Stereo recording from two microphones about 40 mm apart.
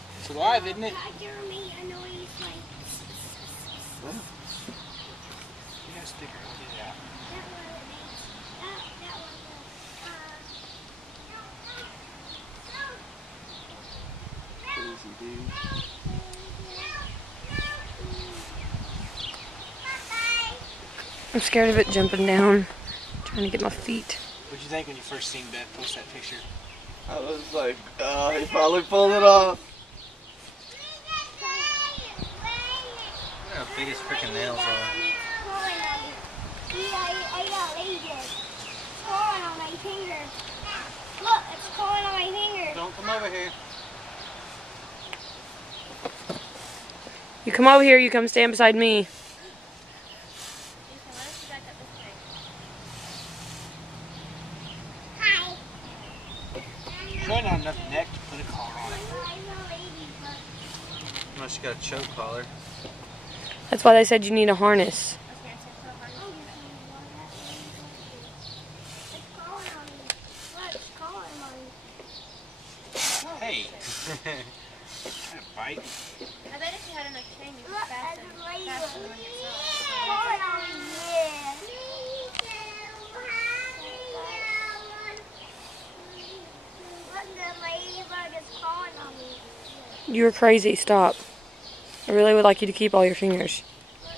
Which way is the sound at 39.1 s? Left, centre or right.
Right.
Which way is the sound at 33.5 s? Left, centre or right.
Centre.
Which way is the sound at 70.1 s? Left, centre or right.
Right.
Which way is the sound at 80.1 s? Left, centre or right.
Right.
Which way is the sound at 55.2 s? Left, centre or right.
Right.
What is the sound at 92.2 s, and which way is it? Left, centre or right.
Speech, centre.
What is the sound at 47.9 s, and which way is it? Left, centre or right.
Speech, right.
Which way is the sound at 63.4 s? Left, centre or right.
Right.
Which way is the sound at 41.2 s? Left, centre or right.
Right.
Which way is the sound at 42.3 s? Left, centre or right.
Right.